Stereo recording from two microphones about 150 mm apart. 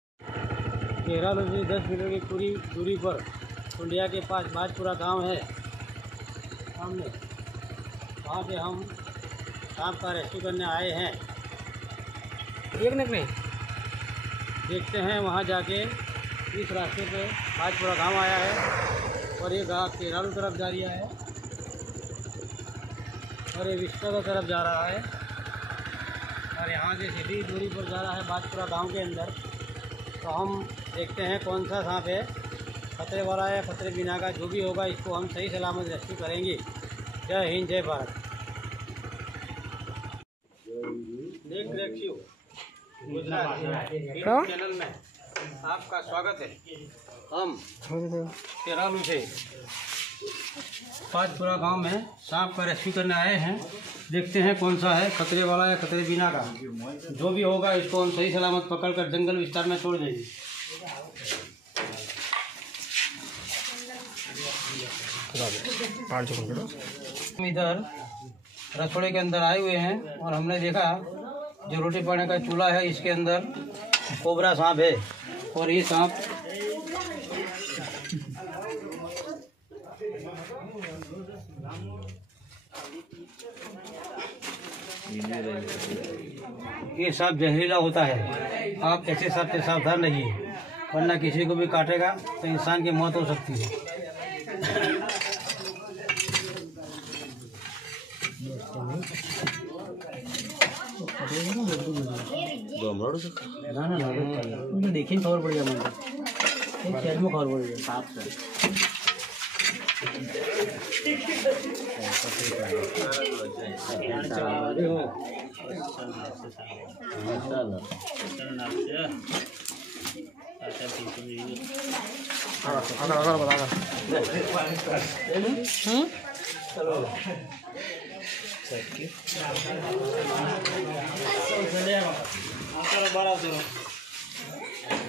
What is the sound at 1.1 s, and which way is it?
Speech, 5° left (ahead or behind).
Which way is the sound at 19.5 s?
5° right (ahead or behind).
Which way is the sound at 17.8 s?
10° right (ahead or behind).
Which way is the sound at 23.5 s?
20° right (ahead or behind).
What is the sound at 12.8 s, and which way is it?
Speech, 10° left (ahead or behind).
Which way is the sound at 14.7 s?
Centre (ahead or behind).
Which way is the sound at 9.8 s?
5° right (ahead or behind).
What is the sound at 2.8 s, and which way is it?
Speech, 10° left (ahead or behind).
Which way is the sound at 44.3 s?
15° left (ahead or behind).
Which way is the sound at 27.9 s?
5° right (ahead or behind).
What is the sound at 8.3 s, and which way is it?
Speech, 30° right (ahead or behind).